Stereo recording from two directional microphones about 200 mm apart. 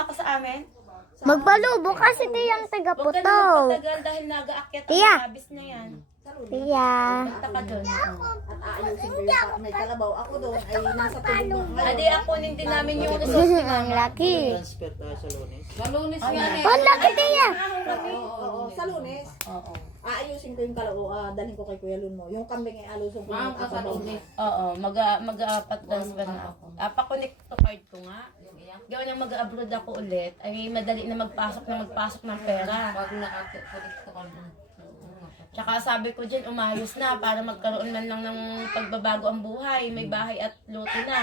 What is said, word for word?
Ako sa amin? Magpalubo kasi tiyang taga-puto. Huwag ka naman patagal dahil nag-aakyat ang labis na yan. Tiya. Punta ka doon. At aayusin ko yung may kalabaw. Ako doon ay nasa tulog. Adi ako din namin yung resource. Ang laki. Transfer tayo sa Lunes. Sa Lunes nga eh. Ang laki tiya. Oo, sa Lunes. Oo. Aayusin ko yung kalabaw. Dalhin ko kay Kuya Luno. Yung kambing ay alusong ko yung kasabaw. Oo, mag-aapat transfer na ako. Pakunik to card ko nga. Gawin nang mag-abroad ako ulit, ay madali na magpasok na magpasok ng pera. Pag nakakunik to card. Tsaka sabi ko dyan, umayos na para magkaroon man lang ng pagbabago ang buhay. May bahay at lote na.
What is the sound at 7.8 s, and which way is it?
A child's voice, 40° left (ahead or behind).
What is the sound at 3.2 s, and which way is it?
A child's voice, 15° right (ahead or behind).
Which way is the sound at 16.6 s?
10° right (ahead or behind).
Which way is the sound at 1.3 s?
Centre (ahead or behind).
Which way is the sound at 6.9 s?
10° right (ahead or behind).